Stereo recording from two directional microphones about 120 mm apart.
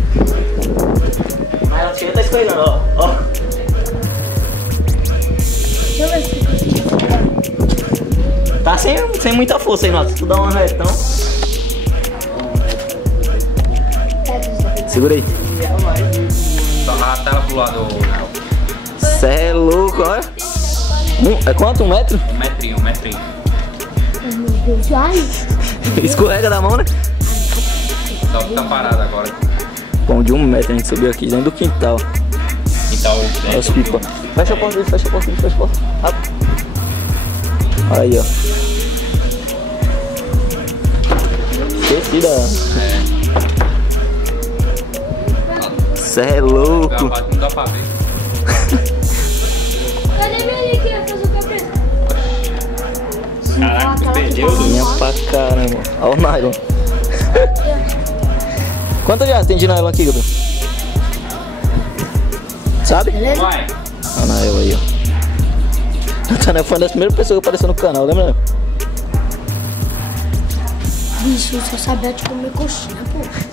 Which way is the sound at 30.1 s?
25° left (ahead or behind).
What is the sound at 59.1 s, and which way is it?
Speech, 15° left (ahead or behind).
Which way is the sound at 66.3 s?
25° left (ahead or behind).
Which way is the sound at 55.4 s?
Centre (ahead or behind).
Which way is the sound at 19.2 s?
15° left (ahead or behind).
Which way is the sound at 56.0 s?
15° left (ahead or behind).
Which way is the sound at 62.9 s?
25° left (ahead or behind).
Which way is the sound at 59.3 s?
30° left (ahead or behind).